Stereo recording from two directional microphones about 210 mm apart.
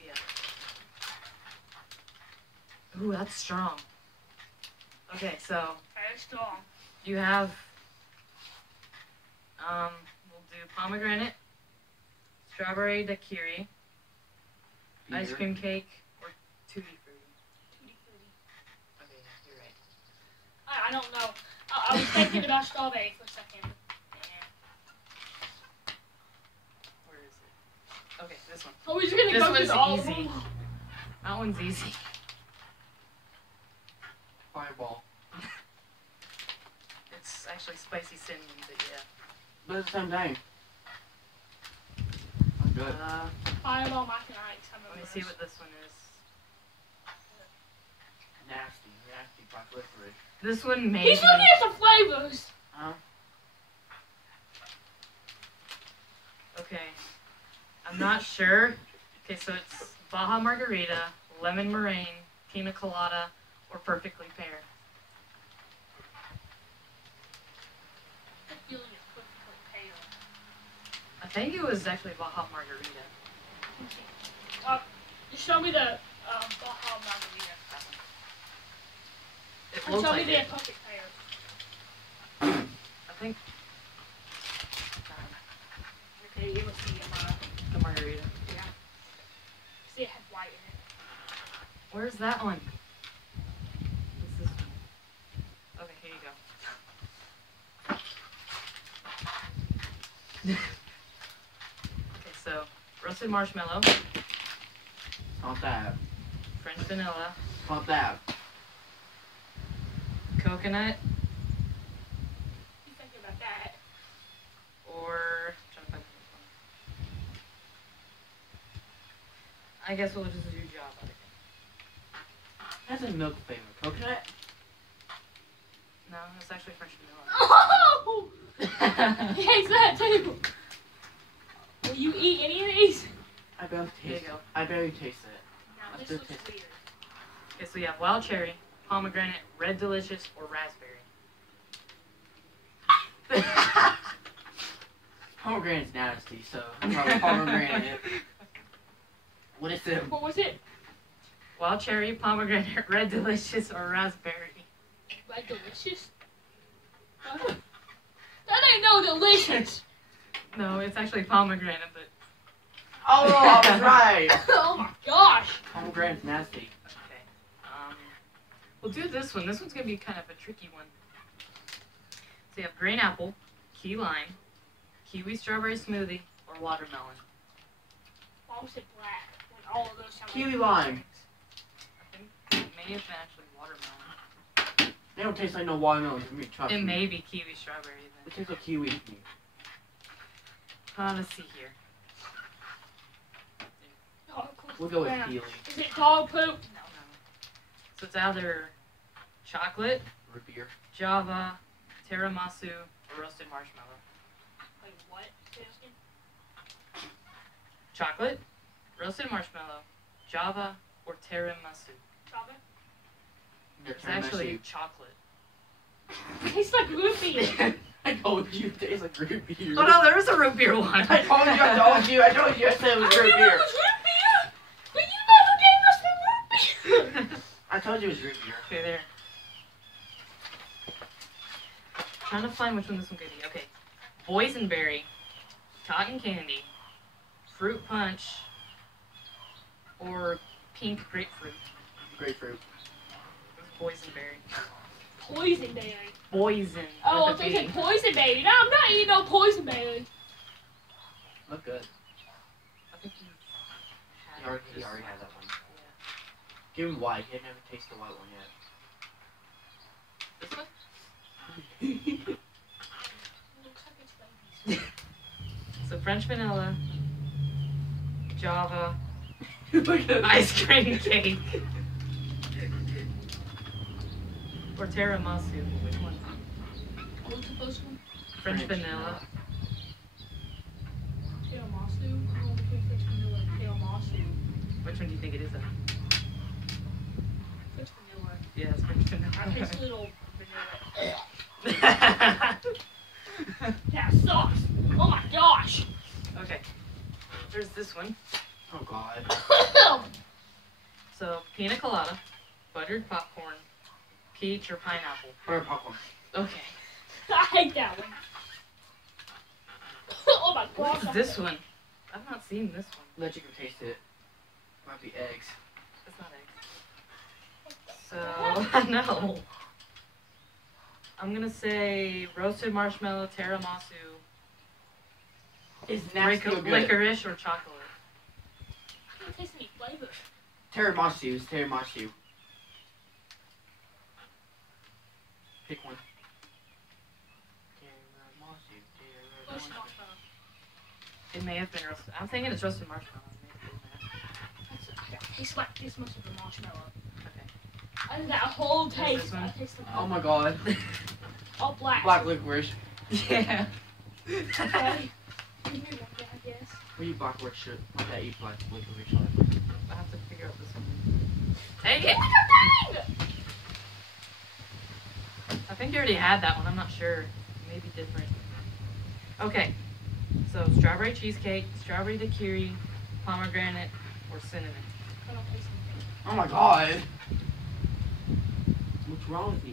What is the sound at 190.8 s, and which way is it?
Speech, centre (ahead or behind).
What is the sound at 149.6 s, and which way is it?
Speech, 10° right (ahead or behind).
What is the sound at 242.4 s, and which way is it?
Speech, 10° right (ahead or behind).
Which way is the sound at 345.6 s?
15° left (ahead or behind).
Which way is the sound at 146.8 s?
5° left (ahead or behind).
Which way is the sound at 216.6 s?
15° left (ahead or behind).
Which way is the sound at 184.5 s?
5° left (ahead or behind).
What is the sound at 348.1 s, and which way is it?
Speech, 15° left (ahead or behind).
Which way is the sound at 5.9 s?
15° left (ahead or behind).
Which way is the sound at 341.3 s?
Centre (ahead or behind).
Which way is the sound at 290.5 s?
15° left (ahead or behind).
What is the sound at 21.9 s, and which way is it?
Speech, centre (ahead or behind).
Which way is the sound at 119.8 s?
Centre (ahead or behind).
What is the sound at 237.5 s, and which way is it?
Speech, 5° left (ahead or behind).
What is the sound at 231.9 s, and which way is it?
Speech, centre (ahead or behind).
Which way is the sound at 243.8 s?
5° left (ahead or behind).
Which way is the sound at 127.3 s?
15° left (ahead or behind).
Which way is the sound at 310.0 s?
15° left (ahead or behind).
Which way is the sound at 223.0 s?
15° left (ahead or behind).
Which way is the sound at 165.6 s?
5° right (ahead or behind).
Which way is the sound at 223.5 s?
15° left (ahead or behind).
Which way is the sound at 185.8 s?
Centre (ahead or behind).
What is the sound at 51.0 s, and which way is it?
A woman's voice, 15° left (ahead or behind).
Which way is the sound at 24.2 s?
5° left (ahead or behind).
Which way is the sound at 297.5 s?
Centre (ahead or behind).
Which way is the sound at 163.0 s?
5° left (ahead or behind).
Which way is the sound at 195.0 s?
5° right (ahead or behind).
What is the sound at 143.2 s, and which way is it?
Chuckle, centre (ahead or behind).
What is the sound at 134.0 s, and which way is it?
Speech, 10° right (ahead or behind).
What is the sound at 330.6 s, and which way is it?
Speech, 10° right (ahead or behind).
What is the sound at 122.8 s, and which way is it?
Speech, centre (ahead or behind).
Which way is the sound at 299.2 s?
20° left (ahead or behind).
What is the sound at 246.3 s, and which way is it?
A woman's voice, 5° left (ahead or behind).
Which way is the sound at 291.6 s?
Centre (ahead or behind).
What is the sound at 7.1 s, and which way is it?
Speech, centre (ahead or behind).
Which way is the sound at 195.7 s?
15° left (ahead or behind).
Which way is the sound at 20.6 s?
20° left (ahead or behind).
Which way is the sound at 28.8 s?
15° left (ahead or behind).